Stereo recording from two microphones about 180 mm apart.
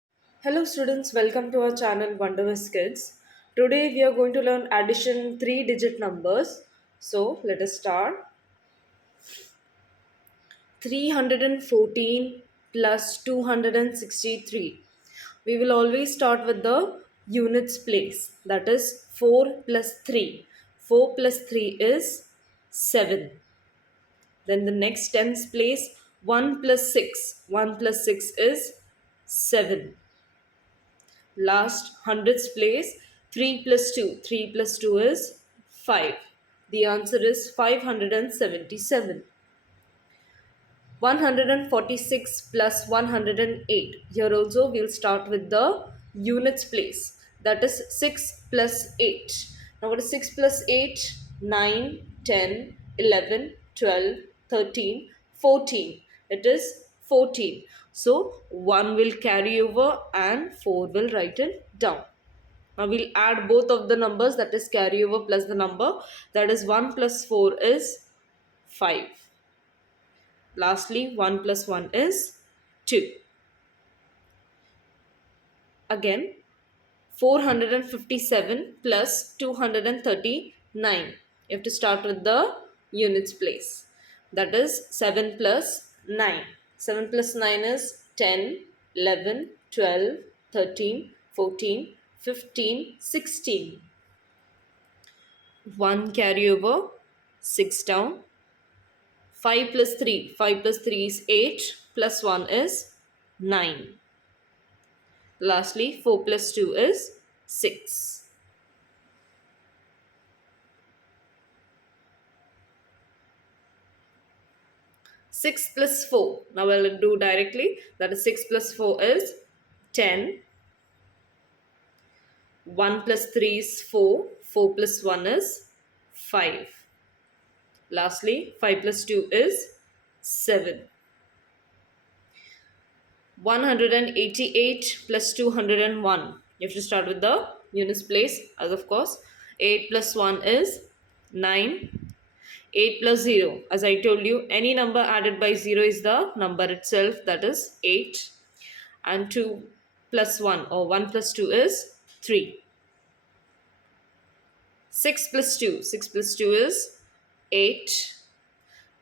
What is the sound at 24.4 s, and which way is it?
A woman's voice, 30° right (ahead or behind).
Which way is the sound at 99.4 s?
30° right (ahead or behind).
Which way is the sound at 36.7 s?
20° right (ahead or behind).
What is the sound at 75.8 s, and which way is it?
A woman's voice, 30° right (ahead or behind).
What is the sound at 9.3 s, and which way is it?
A woman's voice, 25° right (ahead or behind).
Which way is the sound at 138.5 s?
45° right (ahead or behind).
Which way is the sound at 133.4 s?
45° right (ahead or behind).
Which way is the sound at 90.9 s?
30° right (ahead or behind).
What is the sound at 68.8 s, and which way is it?
Speech, 30° right (ahead or behind).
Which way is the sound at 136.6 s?
40° right (ahead or behind).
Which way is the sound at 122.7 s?
50° right (ahead or behind).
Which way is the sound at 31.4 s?
30° right (ahead or behind).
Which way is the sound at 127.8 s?
40° right (ahead or behind).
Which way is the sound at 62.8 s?
35° right (ahead or behind).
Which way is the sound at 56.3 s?
30° right (ahead or behind).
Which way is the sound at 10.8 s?
30° right (ahead or behind).